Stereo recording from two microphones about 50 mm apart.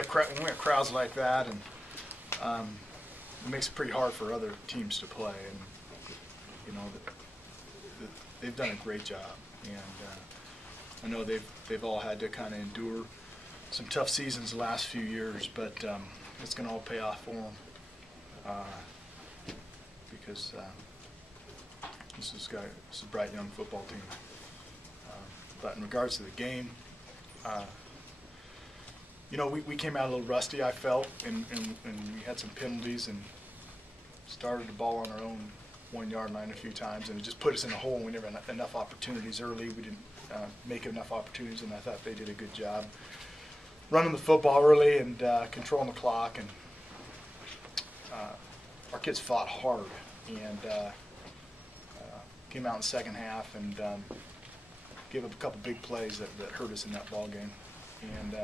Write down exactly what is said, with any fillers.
when we have crowds like that, and um, it makes it pretty hard for other teams to play. And you know, the, the, they've done a great job, and uh, I know they've they've all had to kind of endure some tough seasons the last few years, but um, it's going to all pay off for them uh, because uh, this is guy, this is a bright young football team. Uh, but in regards to the game, uh, you know, we, we came out a little rusty, I felt, and, and, and we had some penalties and started the ball on our own one-yard line a few times, and it just put us in a hole. We never had enough opportunities early. We didn't uh, make enough opportunities, and I thought they did a good job running the football early and uh, controlling the clock. And uh, our kids fought hard and uh, uh, came out in the second half and um, gave up a couple big plays that, that hurt us in that ball game. And uh,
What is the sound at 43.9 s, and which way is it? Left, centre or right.
Speech, centre.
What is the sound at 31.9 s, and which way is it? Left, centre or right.
Speech, centre.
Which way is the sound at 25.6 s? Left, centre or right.
Centre.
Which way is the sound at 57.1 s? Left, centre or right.
Left.